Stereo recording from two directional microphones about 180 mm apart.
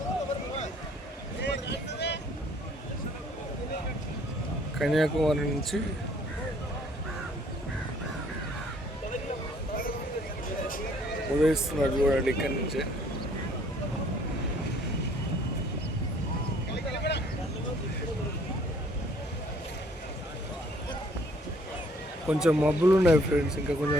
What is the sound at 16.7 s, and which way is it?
Vehicle, 70° left (ahead or behind).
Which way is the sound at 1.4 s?
70° left (ahead or behind).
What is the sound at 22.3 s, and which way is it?
Speech, 5° right (ahead or behind).